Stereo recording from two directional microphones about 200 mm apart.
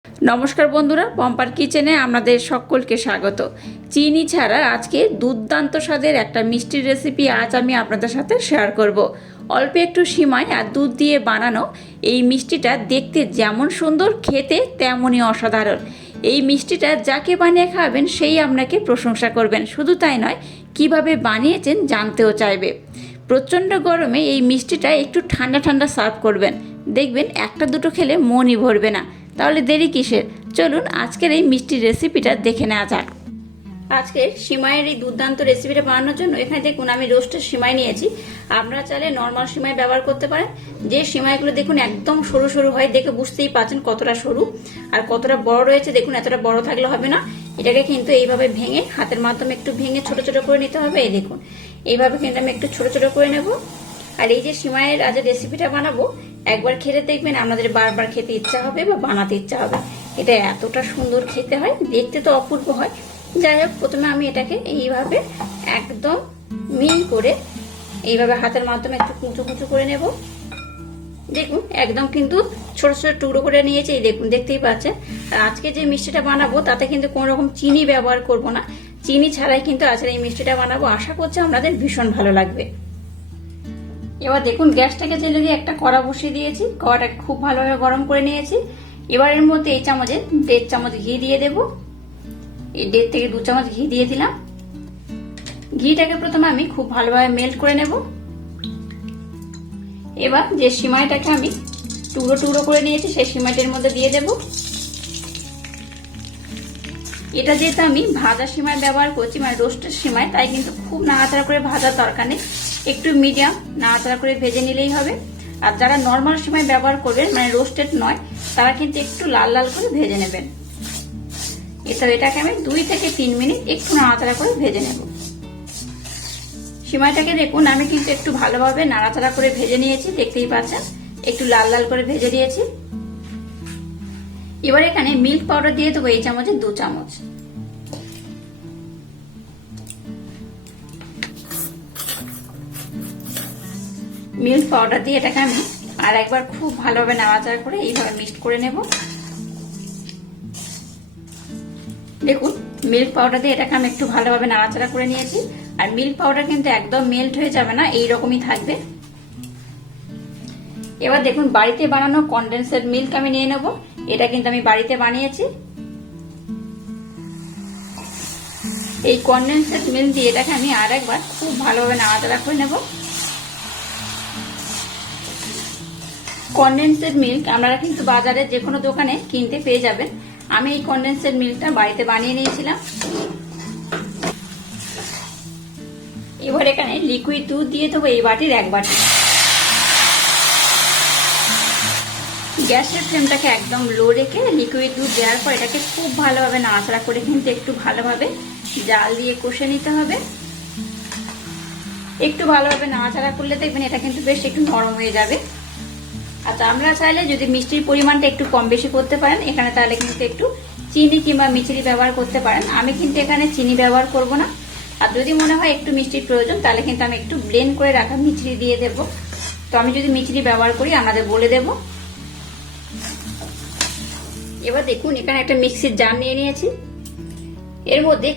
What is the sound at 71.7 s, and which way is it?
A woman's voice, 45° left (ahead or behind).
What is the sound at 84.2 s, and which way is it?
A woman's voice, 20° left (ahead or behind).